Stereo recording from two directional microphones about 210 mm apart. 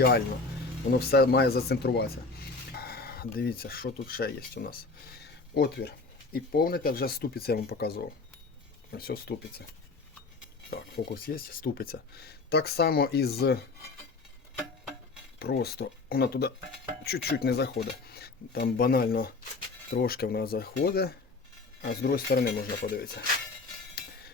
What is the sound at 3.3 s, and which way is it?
Speech, 45° left (ahead or behind).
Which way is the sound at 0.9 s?
50° left (ahead or behind).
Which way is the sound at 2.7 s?
50° left (ahead or behind).